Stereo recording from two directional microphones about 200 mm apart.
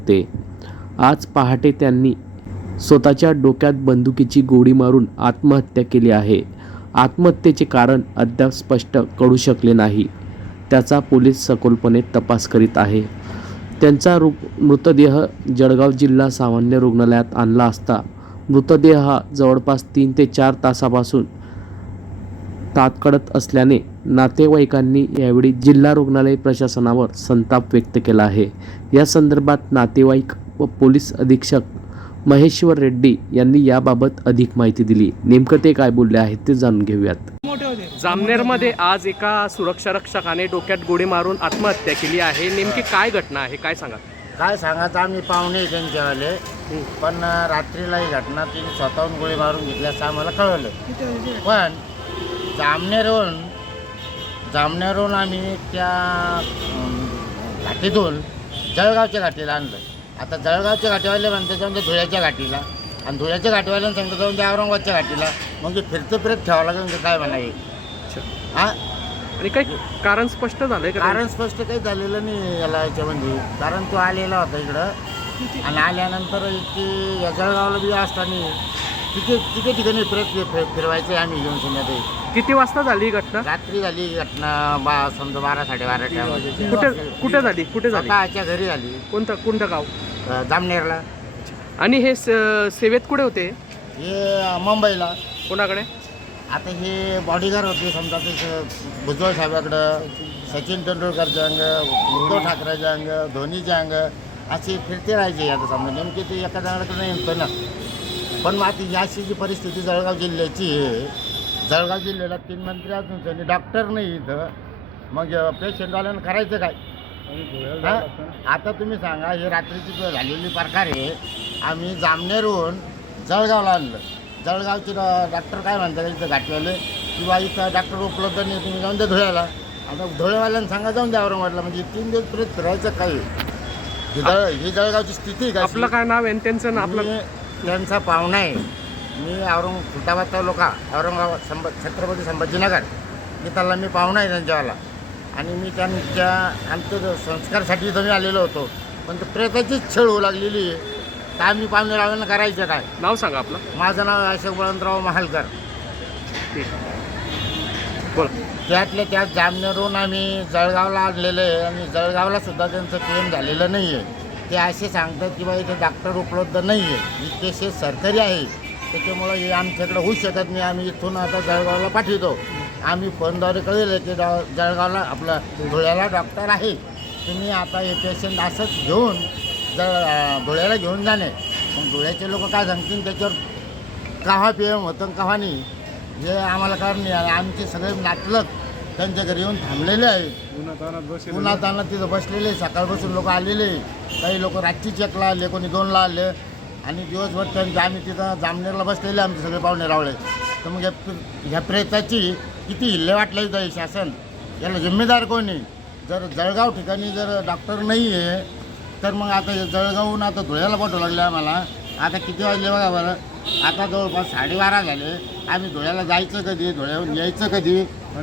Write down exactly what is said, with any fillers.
ते आज पहाटे त्यांनी स्वतःच्या डोक्यात बंदुकीची गोळी मारून आत्महत्या केली आहे. आत्महत्येचे कारण अद्याप स्पष्ट कळू शकले नाही. त्याचा पोलीस सखोलपणे तपास करीत आहे. त्यांचा मृतदेह जळगाव जिल्हा सामान्य रुग्णालयात आणला असता मृतदेह हा जवळपास तीन ते चार तासापासून ताटकळत असल्याने नातेवाईकांनी यावेळी जिल्हा रुग्णालय प्रशासनावर संताप व्यक्त केला आहे. या संदर्भात नातेवाईक व पोलीस अधीक्षक महेश्वर रेड्डी यांनी याबाबत अधिक माहिती दिली. नेमकं ते काय बोलले आहेत ते जाणून घेऊयात. जामनेरमध्ये आज एका सुरक्षा रक्षकाने डोक्यात गोळी मारून आत्महत्या केली आहे. नेमकी काय घटना आहे, काय सांगा? काय सांगायचं, आम्ही पाहुणे त्यांच्यावाले, पण रात्रीला ही घटना तिने स्वतःहून गोळी मारून घेतल्याचं आम्हाला कळवलं. पण जामनेरहून जामनेरहून आम्ही त्या घाटीतून जळगावच्या घाटीला आणलं. आता जळगावच्या घाटीवाले म्हणतात जाऊन ते धुळ्याच्या घाटीला, आणि धुळ्याच्या घाटीवाल्यानं सांगतात जाऊन ते औरंगाबादच्या घाटीला. मग ते फिरतं फिरत ठेवावं लागेल म्हणजे काय म्हणावे. हां, आणि काही कारण स्पष्ट झालं आहे? कारण स्पष्ट काही झालेलं नाही याला याच्यामध्ये. कारण तो आलेला होता इकडं, आणि आल्यानंतर की या जळगावला बी असताना तिथे तिथे ठिकाणी फिरत फिरवायचं आहे आम्ही घेऊन संध्याकाळी. किती वाजता झाली ही घटना? रात्री झाली ही घटना, बा समजा बारा साडेबारा टायमामध्ये. कुठे कुठे झाली कुठे झाली? आच्या घरी झाली. कोणतं कोणतं गाव? जामनेरला. आणि हे सेवेत कुठे होते? हे मुंबईला. कोणाकडे? आता हे बॉडीगार्ड होते समजा, ते भुजबळ साहेबाकडं, सचिन तेंडुलकरच्या अंग, उद्धव ठाकरेच्या अंग, धोनीच्या अंग, असे फिरते राहायचे. आता समजा नेमके ते एका जणाकडे नाही येतो ना. पण मग आता याची जी परिस्थिती जळगाव जिल्ह्याची आहे, जळगाव जिल्ह्याला तीन मंत्री असून त्यांनी डॉक्टर नाही इथं, मग पेशंटवाल्यानं करायचं काय? आता तुम्ही सांगा, हे रात्रीची झालेली प्रकार आहे. आम्ही जामनेरहून जळगावला आणलं. जळगावचे डॉक्टर काय म्हणतात इथं घाटीवाले, किंवा इथं डॉक्टर उपलब्ध नाही, तुम्ही जाऊन द्या धुळ्याला. आता धुळेवाल्यांना सांगा जाऊन द्या औरंगाबादला. म्हणजे तीन दिवस परत फिरायचं काय? ही जळगावची स्थिती काय? आपलं काय नाव आहे त्यांचं? ना आपलं त्यांचा पाहुणा आहे. मी औरंग खुलताबाद तालुका औरंगाबाद संभ छत्रपती संभाजीनगर इथला मी पाहुणा आहे त्यांच्यावाला. आणि मी त्यांच्या आमच्या संस्कारासाठी इथं मी आलेलो होतो, पण तर प्रेताचीच छळ होऊ लागलेली आहे. तर आम्ही पाहुणे रावल्यानं करायचं काय? नाव सांगा आपलं. माझं नाव अशोक बळवंतराव महालकर. ठीक बोल. त्यातल्या त्यात जामनेरहून आम्ही जळगावला आणलेलं आहे, आणि जळगावला सुद्धा त्यांचं क्लेम झालेलं नाही आहे. ते असे सांगतात की बा इथे डॉक्टर उपलब्ध नाही आहे, ही केसेस सरकारी आहे, त्याच्यामुळं हे आमच्याकडे होऊ शकत नाही. आम्ही इथून आता जळगावला पाठवतो. आम्ही फोनद्वारे कळले की जळगावला आपलं धुळ्याला डॉक्टर आहे, तुम्ही आता हे पेशंट असंच घेऊन जळ धुळ्याला घेऊन जाणे. मग धुळ्याचे लोक काय सांगतील त्याच्यावर केव्हा पी एम होतं केव्हा नाही हे आम्हाला कारण नाही. आमचे सगळे नातलग त्यांच्या घरी येऊन थांबलेले आहेत, उन्हातानात तिथं बसलेले. सकाळपासून लोक आलेले, काही लोक रातची चेकला आले, कोणी दोनला आले, आणि दिवसभर त्यांचे आम्ही तिथं जामनेरला बसलेले आमचे सगळे पाहुणे रावळे. तर मग ह्या ह्या प्रेताची किती हिल्लेवाट लावत आहे शासन, याला जिम्मेदार कोणी? जर जळगाव ठिकाणी जर डॉक्टर नाही आहे तर मग आता जळगावहून आता धुळ्याला पाठवू लागले आम्हाला. आता किती वाजले बघा बरं, आता जवळपास साडेबारा झाले. आम्ही धुळ्याला जायचं कधी, धुळ्याहून यायचं कधी?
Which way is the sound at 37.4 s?
40° right (ahead or behind).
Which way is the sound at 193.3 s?
20° left (ahead or behind).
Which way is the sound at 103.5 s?
40° left (ahead or behind).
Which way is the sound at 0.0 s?
25° right (ahead or behind).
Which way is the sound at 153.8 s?
10° left (ahead or behind).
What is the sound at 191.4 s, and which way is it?
A man's voice, 15° left (ahead or behind).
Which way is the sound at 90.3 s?
10° left (ahead or behind).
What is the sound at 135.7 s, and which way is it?
Speech, 5° right (ahead or behind).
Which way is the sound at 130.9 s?
5° left (ahead or behind).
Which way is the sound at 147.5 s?
5° left (ahead or behind).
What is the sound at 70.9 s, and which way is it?
A man's voice, 10° left (ahead or behind).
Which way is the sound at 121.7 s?
20° left (ahead or behind).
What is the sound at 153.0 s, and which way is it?
Speech, 5° right (ahead or behind).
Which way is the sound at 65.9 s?
10° left (ahead or behind).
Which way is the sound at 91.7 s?
5° right (ahead or behind).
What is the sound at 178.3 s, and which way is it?
A man's voice, 15° left (ahead or behind).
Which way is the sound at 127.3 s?
15° left (ahead or behind).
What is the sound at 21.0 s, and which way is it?
Speech, centre (ahead or behind).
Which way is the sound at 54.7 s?
5° left (ahead or behind).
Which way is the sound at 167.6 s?
10° left (ahead or behind).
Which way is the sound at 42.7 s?
5° right (ahead or behind).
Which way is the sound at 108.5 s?
10° left (ahead or behind).